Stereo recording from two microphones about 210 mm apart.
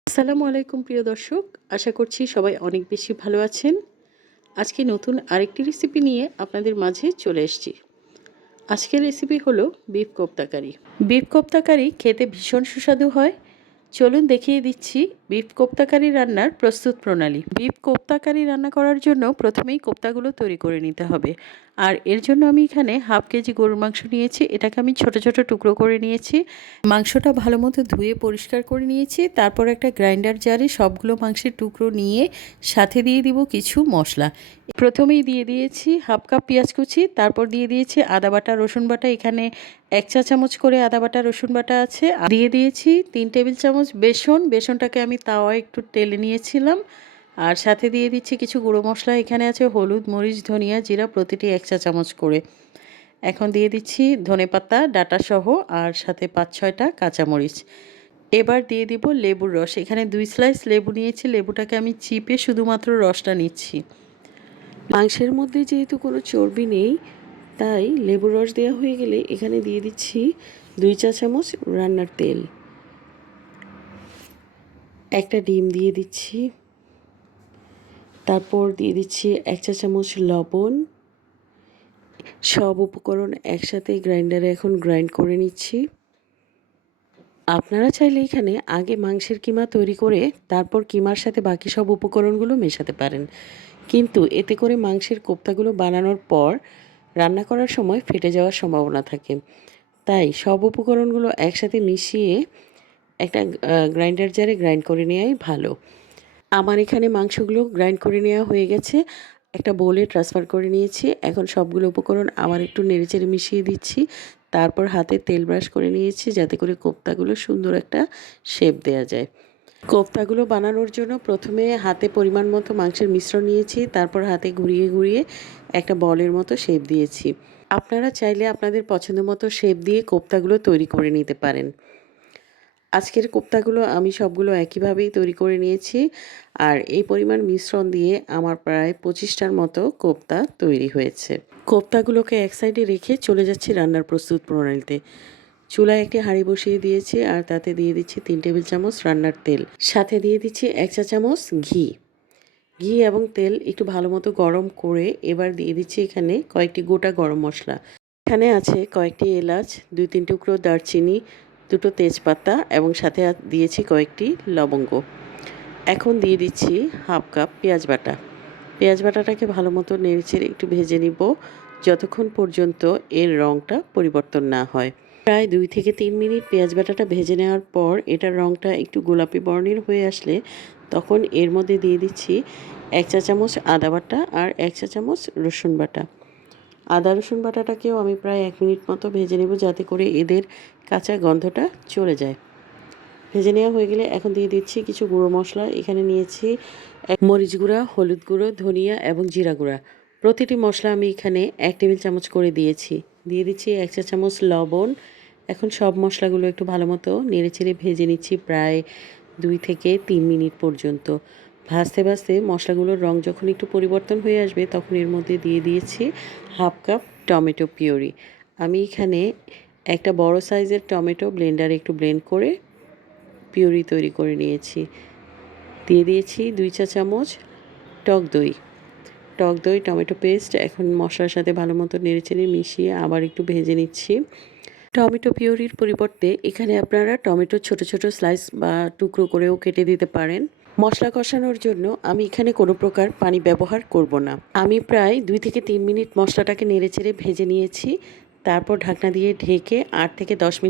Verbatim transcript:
আসসালামু আলাইকুম প্রিয় দর্শক, আশা করছি সবাই অনেক বেশি ভালো আছেন। আজকে নতুন আরেকটি রেসিপি নিয়ে আপনাদের মাঝে চলে এসেছি। আজকের রেসিপি হলো বিফ কোপ্তা কারি। বিফ কোপ্তা কারি খেতে ভীষণ সুস্বাদু হয়। চলুন দেখিয়ে দিচ্ছি বিফ কোপ্তা কারি রান্নার প্রস্তুত প্রণালী। বিফ কোপ্তা কারি রান্না করার জন্য প্রথমেই কোপ্তাগুলো তৈরি করে নিতে হবে। আর এর জন্য আমি এখানে হাফ কেজি গরুর মাংস নিয়েছি। এটাকে আমি ছোট ছোট টুকরো করে নিয়েছি। মাংসটা ভালো মতো ধুয়ে পরিষ্কার করে নিয়েছি। তারপর একটা গ্রাইন্ডার জারে সবগুলো মাংসের টুকরো নিয়ে সাথে দিয়ে দিব কিছু মশলা। প্রথমেই দিয়ে দিয়েছি হাফ কাপ পেঁয়াজ কুচি, তারপর দিয়ে দিয়েছি আদা বাটা রসুন বাটা। এখানে এক চা চামচ করে আদা বাটা রসুন বাটা আছে। দিয়ে দিয়েছি তিন টেবিল চামচ বেসন। বেসনটাকে আমি তাওয়ায় একটু টেলে নিয়েছিলাম। আর সাথে দিয়ে দিচ্ছি কিছু গুঁড়ো মশলা। এখানে আছে হলুদ, মরিচ, ধনিয়া, জিরা প্রতিটি এক চা চামচ করে। এখন দিয়ে দিচ্ছি ধনেপাতা ডাটা সহ, আর সাথে পাঁচ ছয়টা কাঁচামরিচ। এবার দিয়ে দিব লেবুর রস। এখানে দুই স্লাইস লেবু নিয়েছি। লেবুটাকে আমি চিপে শুধুমাত্র রসটা নিচ্ছি। মাংসের মধ্যে যেহেতু কোনো চর্বি নেই, তাই লেবুর রস দেওয়া হয়ে গেলে এখানে দিয়ে দিচ্ছি দুই চা চামচ রান্নার তেল। একটা ডিম দিয়ে দিচ্ছি। তারপর দিয়ে দিচ্ছি এক চা চামচ লবণ। সব উপকরণ একসাথে গ্রাইন্ডারে এখন গ্রাইন্ড করে নিচ্ছি। আপনারা চাইলে এখানে আগে মাংসের কিমা তৈরি করে তারপর কিমার সাথে বাকি সব উপকরণগুলো মেশাতে পারেন, কিন্তু এতে করে মাংসের কোপ্তাগুলো বানানোর পর রান্না করার সময় ফেটে যাওয়ার সম্ভাবনা থাকে। তাই সব উপকরণগুলো একসাথে মিশিয়ে একটা গ্রাইন্ডার জারে গ্রাইন্ড করে নেওয়াই ভালো। আমার এখানে মাংসগুলো গ্রাইন্ড করে নেওয়া হয়ে গেছে। একটা বোলে ট্রান্সফার করে নিয়েছি। এখন সবগুলো উপকরণ আবার একটু নেড়েচেড়ে মিশিয়ে দিচ্ছি। তারপর হাতে তেল ব্রাশ করে নিয়েছি যাতে করে কোপ্তাগুলো সুন্দর একটা শেপ দেওয়া যায়। কোপ্তাগুলো বানানোর জন্য প্রথমে হাতে পরিমাণ মতো মাংসের মিশ্রণ নিয়েছি। তারপর হাতে ঘুরিয়ে ঘুরিয়ে একটা বলের মতো শেপ দিয়েছি। আপনারা চাইলে আপনাদের পছন্দ মতো শেপ দিয়ে কোপ্তাগুলো তৈরি করে নিতে পারেন। আজকের কোপ্তাগুলো আমি সবগুলো একইভাবেই তৈরি করে নিয়েছি। আর এই পরিমাণ মিশ্রণ দিয়ে আমার প্রায় পঁচিশটার মতো কোপ্তা তৈরি হয়েছে। কোপ্তাগুলোকে এক সাইডে রেখে চলে যাচ্ছি রান্নার প্রস্তুত প্রণালীতে। চুলায় একটি হাঁড়ি বসিয়ে দিয়েছি আর তাতে দিয়ে দিচ্ছি তিন টেবিল চামচ রান্নার তেল। সাথে দিয়ে দিচ্ছি এক চা চামচ ঘি। ঘি এবং তেল একটু ভালো মতো গরম করে এবার দিয়ে দিচ্ছি এখানে কয়েকটি গোটা গরম মশলা। এখানে আছে কয়েকটি এলাচ, দুই তিন টুকরো দারচিনি, দুটো তেজপাতা এবং সাথে দিয়েছি কয়েকটি লবঙ্গ। এখন দিয়ে দিচ্ছি হাফ কাপ পেঁয়াজ বাটা। পেঁয়াজ বাটাটাকে ভালো মতো নেড়েচেড়ে একটু ভেজে নিব যতক্ষণ পর্যন্ত এর রঙটা পরিবর্তন না হয়। প্রায় দুই থেকে তিন মিনিট পেঁয়াজ বাটাটা ভেজে নেওয়ার পর এটার রঙটা একটু গোলাপি বর্ণের হয়ে আসলে তখন এর মধ্যে দিয়ে দিচ্ছি এক চা চামচ আদা বাটা আর এক চা চামচ রসুন বাটা। আদা রসুন বাটাটাকেও আমি প্রায় এক মিনিট মতো ভেজে নেব যাতে করে এদের কাঁচা গন্ধটা চলে যায়। ভেজে নেওয়া হয়ে গেলে এখন দিয়ে দিচ্ছি কিছু গুঁড়ো মশলা। এখানে নিয়েছি মরিচ গুঁড়া, হলুদ গুঁড়ো, ধনিয়া এবং জিরা গুঁড়া। প্রতিটি মশলা আমি এখানে এক টেবিল চামচ করে দিয়েছি। দিয়ে দিচ্ছি এক চা চামচ লবণ। এখন সব মশলাগুলো একটু ভালো মতো নেড়েচেড়ে ভেজে নিচ্ছি প্রায় দুই থেকে তিন মিনিট পর্যন্ত। ভাজতে ভাজতে মশলাগুলোর রং যখন একটু পরিবর্তন হয়ে আসবে তখন এর মধ্যে দিয়ে দিয়েছি হাফ কাপ টমেটো পিউরি। আমি এখানে একটা বড় সাইজের টমেটো ব্লেন্ডারে একটু ব্লেন্ড করে পিউরি তৈরি করে নিয়েছি। দিয়ে দিয়েছি দুই চা চামচ টক দই। টক দই, টমেটো পেস্ট এখন মশলার সাথে ভালো মতো নেড়েচেড়ে মিশিয়ে আবার একটু ভেজে নিচ্ছি। টমেটো পিউরির পরিবর্তে এখানে আপনারা টমেটো ছোট ছোট স্লাইস বা টুকরো করেও কেটে দিতে পারেন। মশলা কষানোর জন্য আমি এখানে কোনো প্রকার পানি ব্যবহার করব না। আমি প্রায় দুই থেকে তিন মিনিট মশলাটাকে নেড়েচেড়ে ভেজে নিয়েছি। তারপর ঢাকনা দিয়ে ঢেকে আট থেকে দশ মিনিট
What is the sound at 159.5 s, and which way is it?
Speech, 45° right (ahead or behind).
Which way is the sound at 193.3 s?
35° right (ahead or behind).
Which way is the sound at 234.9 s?
45° right (ahead or behind).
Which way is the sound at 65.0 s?
45° right (ahead or behind).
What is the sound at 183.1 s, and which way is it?
Speech, 35° right (ahead or behind).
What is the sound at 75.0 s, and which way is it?
Speech, 40° right (ahead or behind).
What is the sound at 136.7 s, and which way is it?
Speech, 45° right (ahead or behind).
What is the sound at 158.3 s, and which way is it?
Speech, 50° right (ahead or behind).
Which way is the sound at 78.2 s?
35° right (ahead or behind).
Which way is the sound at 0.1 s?
40° right (ahead or behind).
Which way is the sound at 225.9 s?
35° right (ahead or behind).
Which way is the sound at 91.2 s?
45° right (ahead or behind).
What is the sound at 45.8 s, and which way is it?
Speech, 50° right (ahead or behind).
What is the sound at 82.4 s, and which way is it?
A woman's voice, 45° right (ahead or behind).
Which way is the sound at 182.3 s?
40° right (ahead or behind).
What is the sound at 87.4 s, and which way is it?
A woman's voice, 50° right (ahead or behind).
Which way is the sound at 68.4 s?
40° right (ahead or behind).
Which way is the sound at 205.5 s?
35° right (ahead or behind).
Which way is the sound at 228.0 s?
35° right (ahead or behind).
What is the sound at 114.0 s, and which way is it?
Speech, 45° right (ahead or behind).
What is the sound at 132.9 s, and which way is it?
Speech, 45° right (ahead or behind).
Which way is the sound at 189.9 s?
40° right (ahead or behind).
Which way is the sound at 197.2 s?
40° right (ahead or behind).